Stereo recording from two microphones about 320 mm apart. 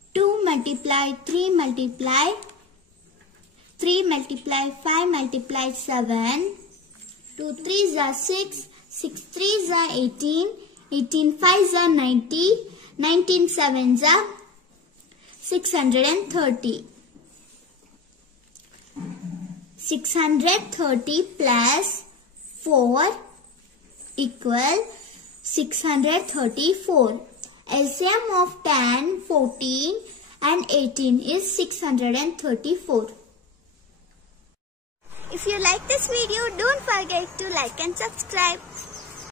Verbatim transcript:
two multiply three multiply three multiply five multiply seven. two threes are six, six threes are eighteen, eighteen fives are ninety, nineteen sevens are six hundred thirty. six hundred thirty plus four equal six hundred thirty-four. L C M of ten, fourteen and eighteen is six hundred thirty-four. If you like this video, don't forget to like and subscribe.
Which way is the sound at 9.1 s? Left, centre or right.
Centre.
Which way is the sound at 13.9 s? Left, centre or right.
Centre.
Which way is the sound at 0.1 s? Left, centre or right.
Centre.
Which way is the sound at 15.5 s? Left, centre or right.
Centre.